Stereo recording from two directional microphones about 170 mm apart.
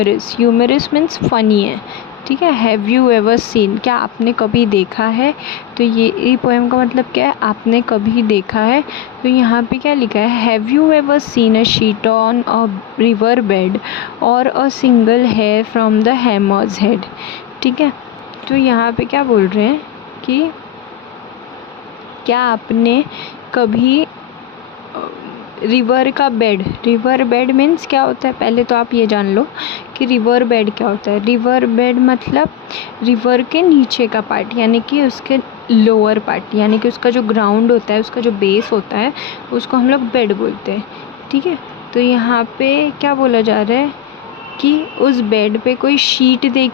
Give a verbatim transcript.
Humerus, humerus means funny है, ठीक है। हैव यू एवर सीन, क्या आपने कभी देखा है, तो ये ये पोएम का मतलब क्या है, आपने कभी देखा है। तो यहाँ पे क्या लिखा है, have you ever seen a sheet on a river bed और a single hair from the hammers head, ठीक है। तो यहाँ पे क्या बोल रहे हैं कि क्या आपने कभी रिवर का बेड, रिवर बेड मीन्स क्या होता है, पहले तो आप ये जान लो कि रिवर बेड क्या होता है। रिवर बेड मतलब रिवर के नीचे का पार्ट, यानी कि उसके लोअर पार्ट, यानी कि उसका जो ग्राउंड होता है, उसका जो बेस होता है, उसको हम लोग बेड बोलते हैं, ठीक है। तो यहाँ पे क्या बोला जा रहा है कि उस बेड पे कोई शीट देखी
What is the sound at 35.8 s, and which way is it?
Speech, 90° left.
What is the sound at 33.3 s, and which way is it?
Speech, 75° left (ahead or behind).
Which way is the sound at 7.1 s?
75° left (ahead or behind).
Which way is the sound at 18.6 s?
90° left.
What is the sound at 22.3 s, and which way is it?
Speech, 90° left.